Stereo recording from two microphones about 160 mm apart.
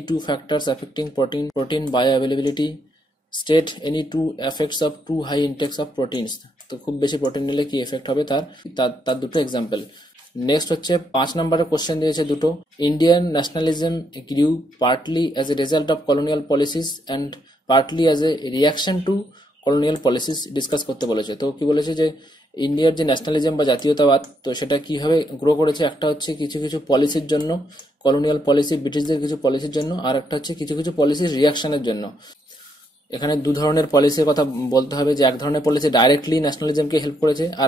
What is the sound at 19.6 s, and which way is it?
Speech, 25° left (ahead or behind).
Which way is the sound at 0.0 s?
25° left (ahead or behind).